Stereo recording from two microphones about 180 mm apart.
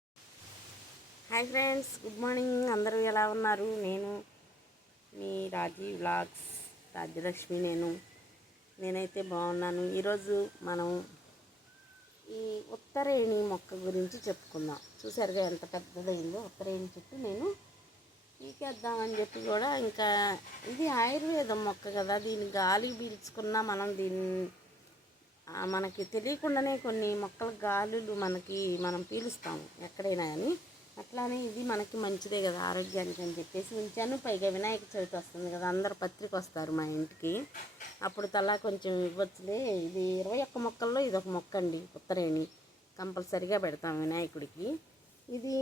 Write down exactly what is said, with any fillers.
Hi friends, good morning. అందరూ ఎలా ఉన్నారు? నేను మీ రాజీ వ్లాగ్స్ రాజ్యలక్ష్మి. నేను నేనైతే బాగున్నాను. ఈరోజు మనం ఈ ఉత్తరేణి మొక్క గురించి చెప్పుకుందాం. చూసారుగా ఎంత పెద్దదైందో ఉత్తరేణి చెట్టు. నేను పీకేద్దామని చెప్పి కూడా, ఇంకా ఇది ఆయుర్వేదం మొక్క కదా, దీన్ని గాలి పీల్చుకున్నా మనం దీన్ని మనకి తెలియకుండానే కొన్ని మొక్కల గాలులు మనకి మనం పీలుస్తాము ఎక్కడైనా కానీ. అట్లానే ఇది మనకి మంచిదే కదా ఆరోగ్యానికి అని చెప్పేసి ఉంచాను. పైగా వినాయక చవితి వస్తుంది కదా, అందరు పత్రిక వస్తారు మా ఇంటికి, అప్పుడు తలా కొంచెం ఇవ్వచ్చులే. ఇది ఇరవై ఒక్క మొక్కల్లో ఇది ఒక మొక్క అండి, ఉత్తరేణి. కంపల్సరిగా పెడతాం వినాయకుడికి. ఇది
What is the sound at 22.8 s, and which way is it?
A woman's voice, 20° left (ahead or behind).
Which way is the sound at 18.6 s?
15° left (ahead or behind).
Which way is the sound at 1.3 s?
15° left (ahead or behind).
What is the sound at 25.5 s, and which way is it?
Speech, 15° left (ahead or behind).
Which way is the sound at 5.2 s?
10° left (ahead or behind).